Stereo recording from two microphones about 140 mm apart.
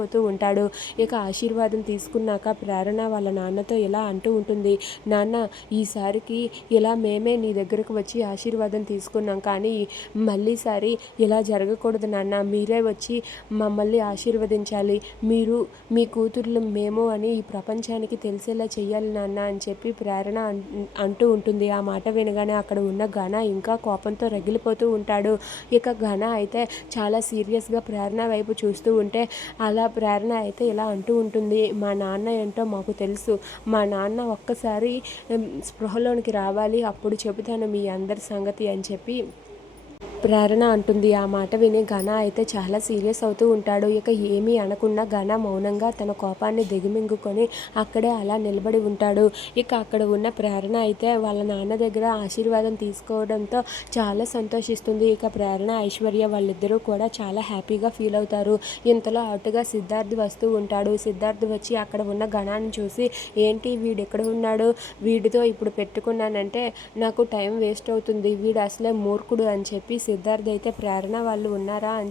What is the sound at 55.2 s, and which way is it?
Speech, 35° left (ahead or behind).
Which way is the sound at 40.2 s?
35° left (ahead or behind).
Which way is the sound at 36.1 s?
20° left (ahead or behind).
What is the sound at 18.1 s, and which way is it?
A woman's voice, 20° left (ahead or behind).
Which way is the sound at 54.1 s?
20° left (ahead or behind).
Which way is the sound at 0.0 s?
20° left (ahead or behind).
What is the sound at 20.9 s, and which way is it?
A woman's voice, 35° left (ahead or behind).